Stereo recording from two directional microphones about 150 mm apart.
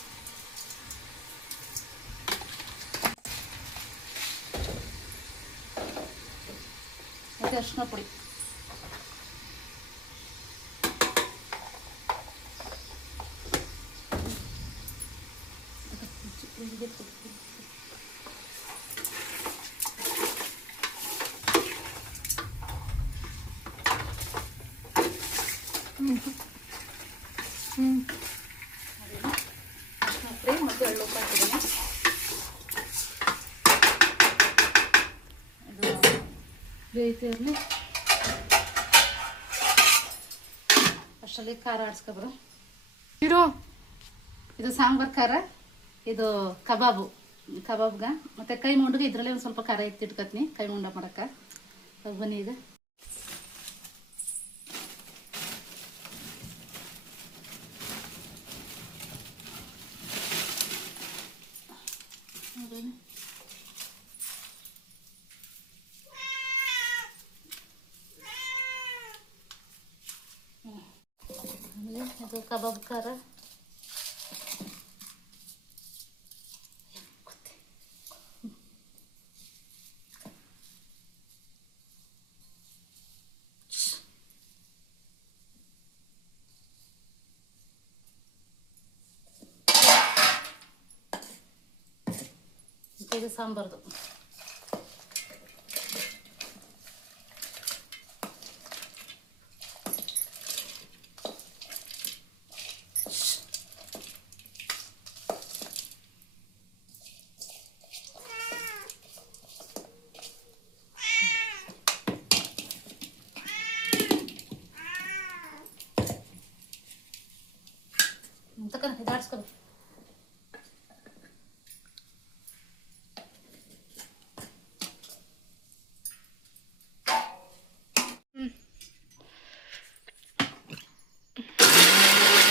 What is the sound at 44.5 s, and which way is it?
Speech, 20° right (ahead or behind).